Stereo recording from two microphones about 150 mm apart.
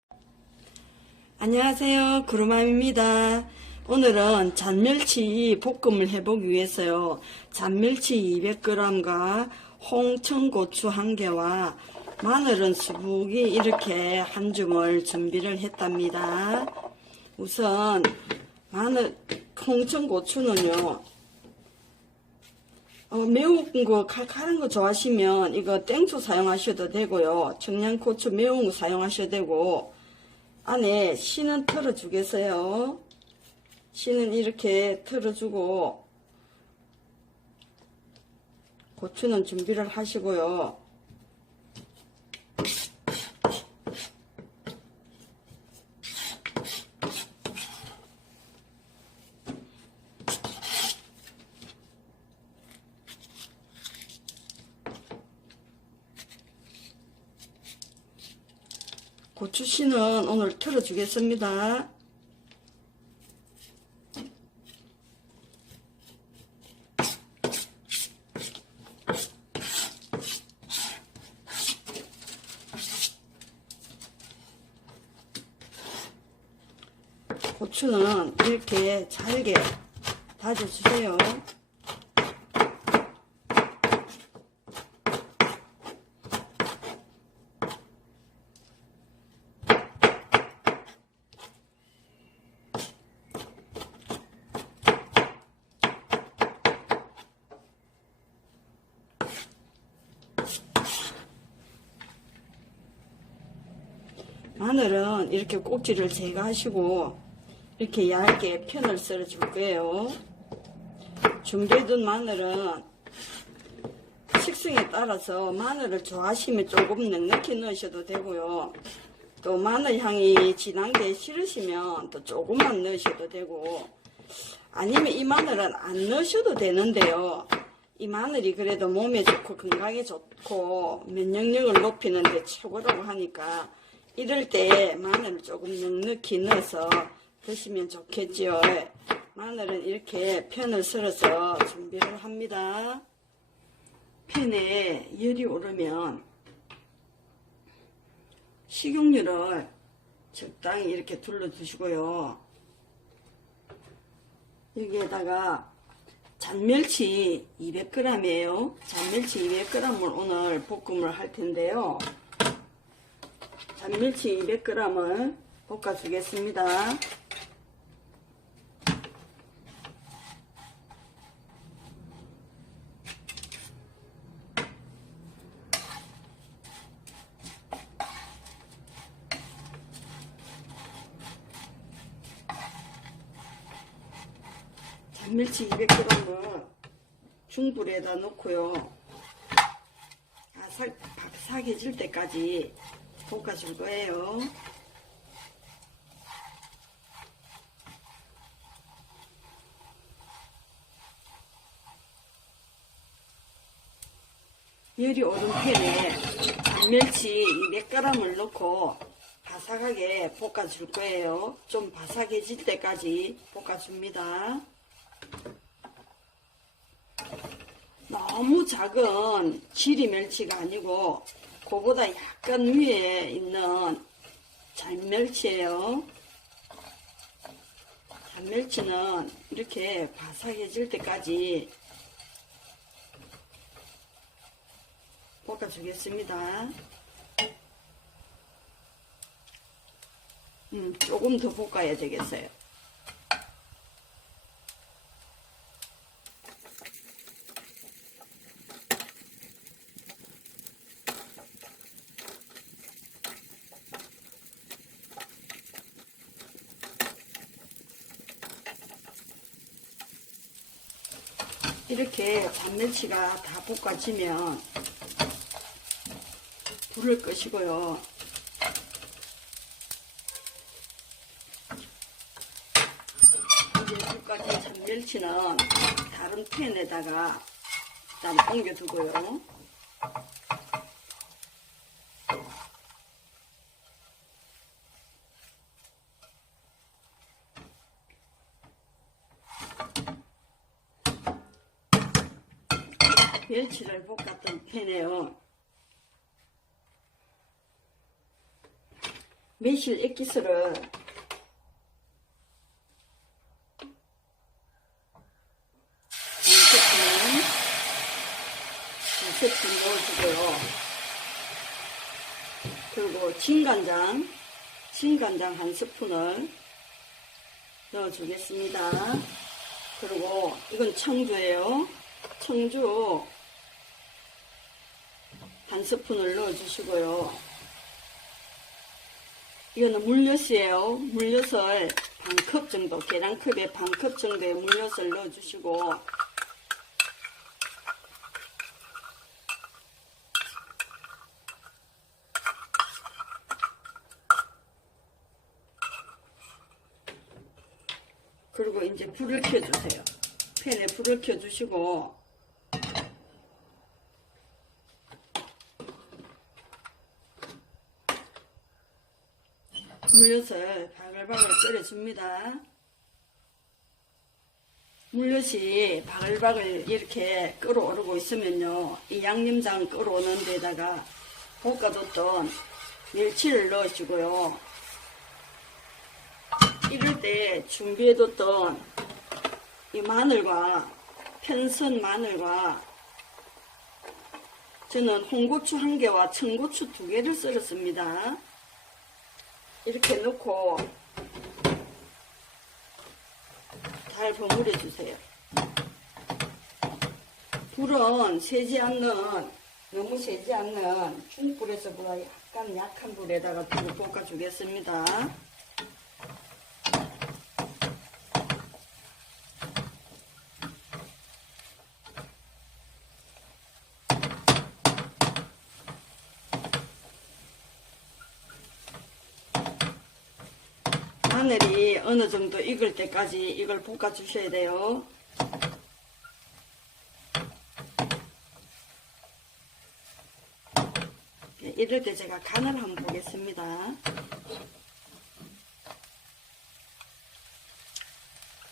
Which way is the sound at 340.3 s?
Centre (ahead or behind).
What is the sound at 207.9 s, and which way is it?
Speech, 55° left (ahead or behind).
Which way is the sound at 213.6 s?
55° left (ahead or behind).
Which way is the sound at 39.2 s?
35° right (ahead or behind).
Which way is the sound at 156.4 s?
45° left (ahead or behind).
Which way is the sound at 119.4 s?
40° right (ahead or behind).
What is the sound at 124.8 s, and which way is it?
Speech, 40° right (ahead or behind).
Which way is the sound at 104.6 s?
40° right (ahead or behind).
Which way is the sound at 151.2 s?
55° left (ahead or behind).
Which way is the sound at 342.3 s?
5° right (ahead or behind).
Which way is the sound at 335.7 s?
Centre (ahead or behind).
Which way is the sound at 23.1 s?
40° right (ahead or behind).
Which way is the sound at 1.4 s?
50° right (ahead or behind).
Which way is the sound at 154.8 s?
35° left (ahead or behind).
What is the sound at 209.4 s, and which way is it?
Speech, 55° left (ahead or behind).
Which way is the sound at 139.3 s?
40° right (ahead or behind).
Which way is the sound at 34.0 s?
35° right (ahead or behind).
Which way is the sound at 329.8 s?
55° left (ahead or behind).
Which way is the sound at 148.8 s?
65° left (ahead or behind).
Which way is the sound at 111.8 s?
40° right (ahead or behind).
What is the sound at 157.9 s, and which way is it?
Speech, 55° left (ahead or behind).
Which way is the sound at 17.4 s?
45° right (ahead or behind).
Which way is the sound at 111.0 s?
40° right (ahead or behind).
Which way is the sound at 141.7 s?
40° right (ahead or behind).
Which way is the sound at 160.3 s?
55° left (ahead or behind).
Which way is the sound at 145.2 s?
50° left (ahead or behind).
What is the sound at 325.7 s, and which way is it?
Speech, 50° left (ahead or behind).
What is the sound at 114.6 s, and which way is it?
Speech, 40° right (ahead or behind).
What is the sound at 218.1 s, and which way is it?
Speech, 50° left (ahead or behind).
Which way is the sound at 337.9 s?
Centre (ahead or behind).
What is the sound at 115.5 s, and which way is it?
Speech, 35° right (ahead or behind).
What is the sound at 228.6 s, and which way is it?
Speech, 50° left (ahead or behind).